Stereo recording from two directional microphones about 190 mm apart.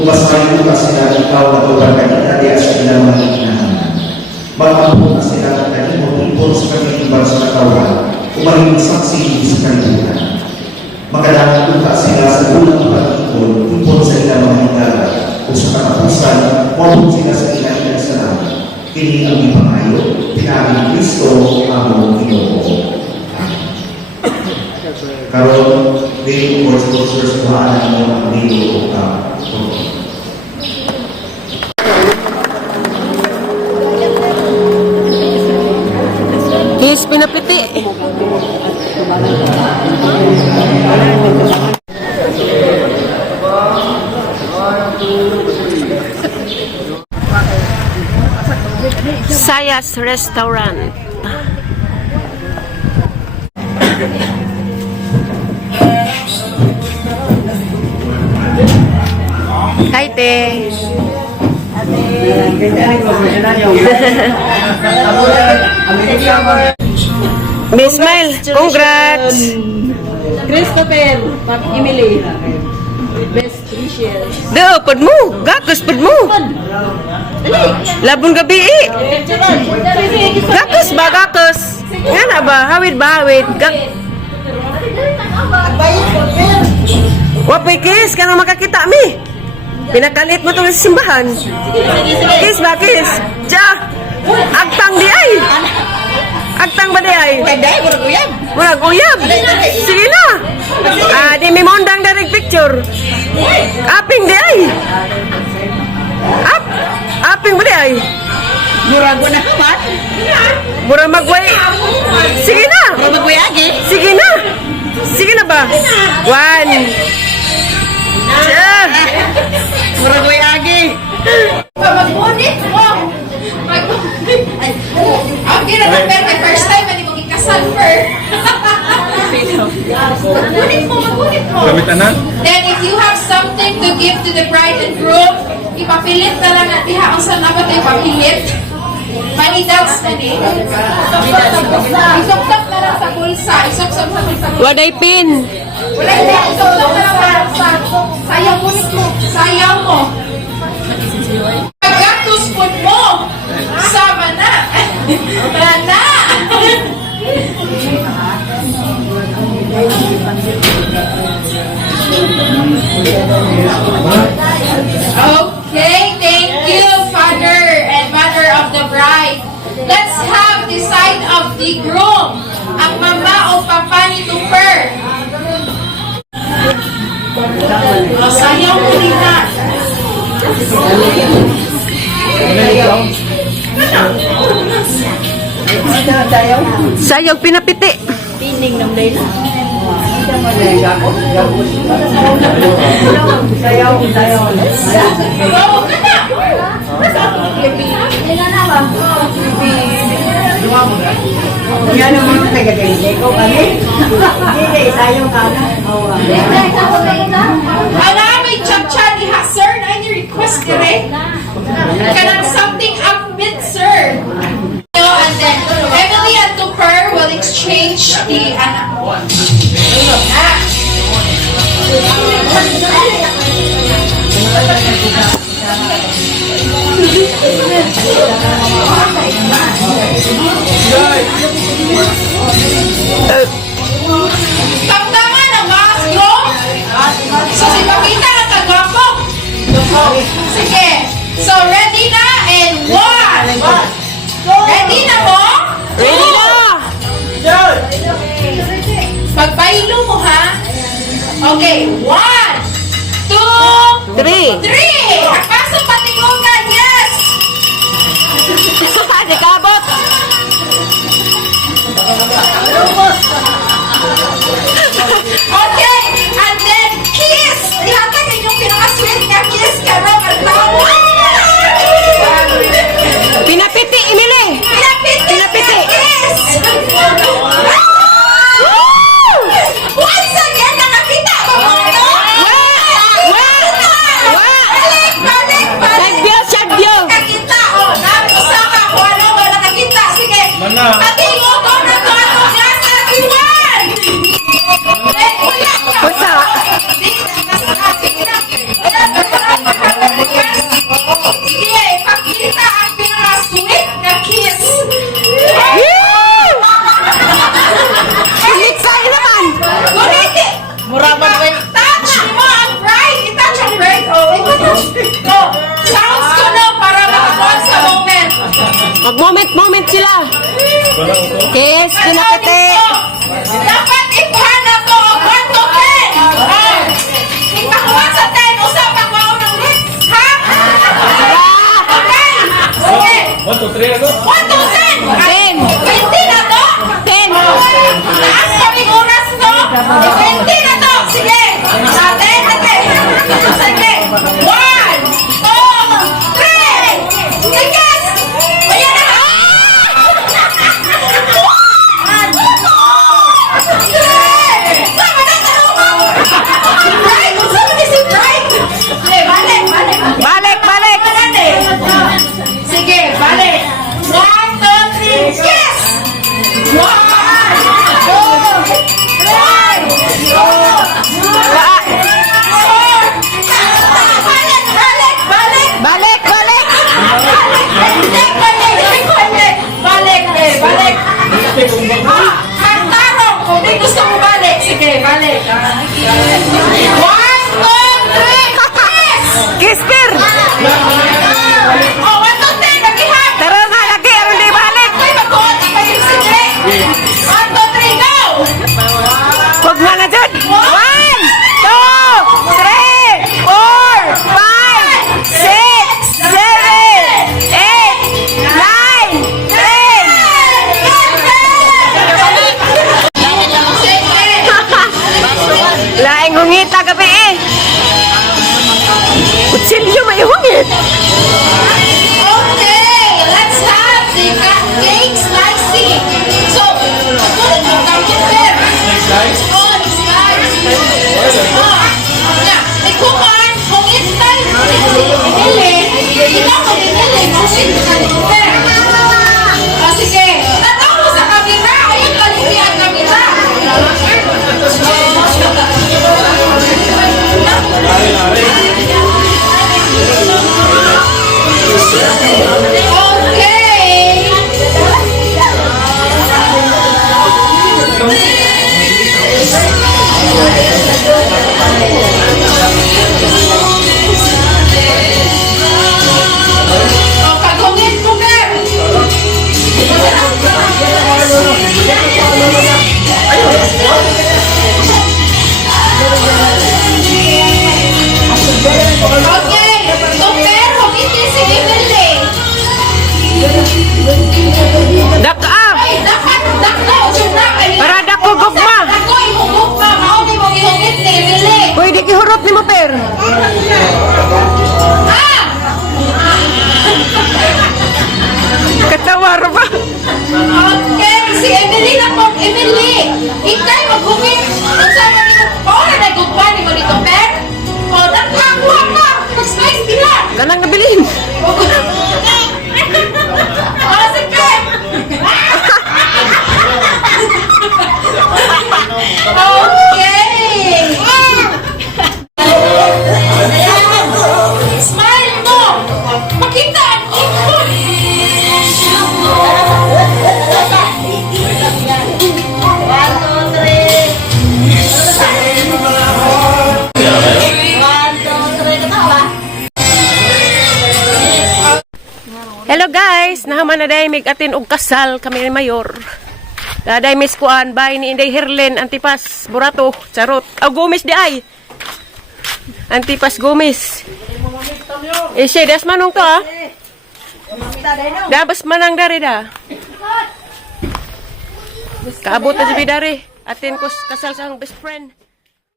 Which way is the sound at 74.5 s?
Centre (ahead or behind).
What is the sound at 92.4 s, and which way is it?
A woman's voice, 10° right (ahead or behind).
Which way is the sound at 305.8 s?
30° left (ahead or behind).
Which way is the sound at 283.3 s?
30° left (ahead or behind).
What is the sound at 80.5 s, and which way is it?
A woman's voice, centre (ahead or behind).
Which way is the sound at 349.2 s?
25° left (ahead or behind).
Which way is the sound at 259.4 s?
30° left (ahead or behind).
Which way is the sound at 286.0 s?
30° left (ahead or behind).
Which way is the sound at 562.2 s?
Centre (ahead or behind).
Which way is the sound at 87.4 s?
15° right (ahead or behind).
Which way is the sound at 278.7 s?
30° left (ahead or behind).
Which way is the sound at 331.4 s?
25° left (ahead or behind).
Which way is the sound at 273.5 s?
30° left (ahead or behind).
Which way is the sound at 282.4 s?
30° left (ahead or behind).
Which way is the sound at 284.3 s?
30° left (ahead or behind).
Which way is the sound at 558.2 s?
Centre (ahead or behind).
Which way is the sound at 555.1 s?
5° right (ahead or behind).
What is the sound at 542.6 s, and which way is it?
Speech, centre (ahead or behind).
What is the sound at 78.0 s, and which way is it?
A woman's voice, 5° left (ahead or behind).